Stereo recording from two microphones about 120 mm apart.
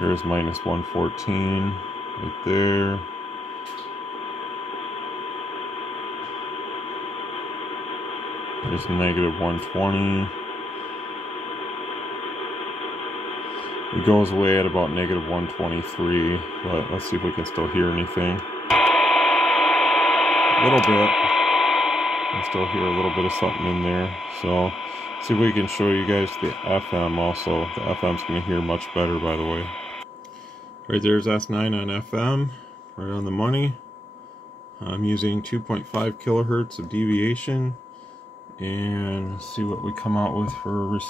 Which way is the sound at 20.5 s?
Centre (ahead or behind).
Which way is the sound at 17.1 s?
15° left (ahead or behind).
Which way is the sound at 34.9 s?
15° left (ahead or behind).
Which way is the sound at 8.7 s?
15° left (ahead or behind).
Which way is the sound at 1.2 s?
25° left (ahead or behind).